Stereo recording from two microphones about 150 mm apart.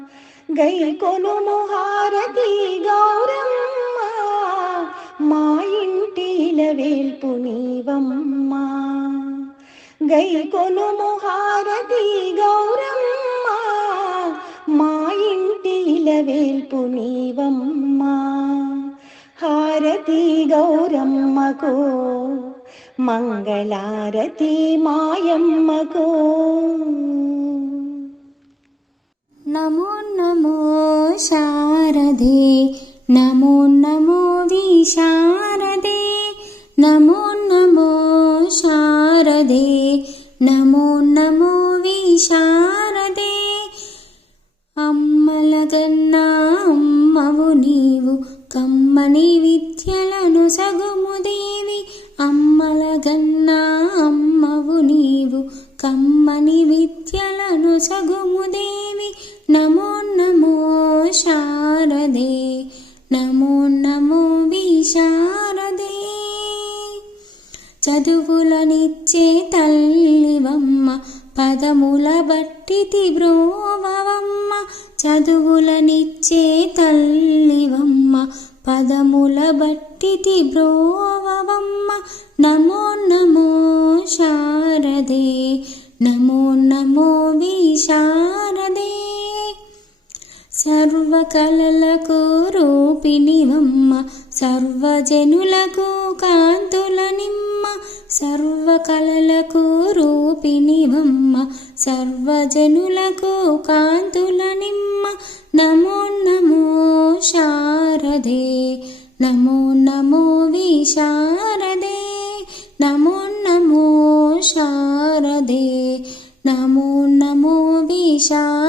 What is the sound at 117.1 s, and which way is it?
Music, 35° left (ahead or behind).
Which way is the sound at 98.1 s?
40° left (ahead or behind).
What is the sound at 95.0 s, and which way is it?
Music, 40° left (ahead or behind).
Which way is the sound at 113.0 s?
30° left (ahead or behind).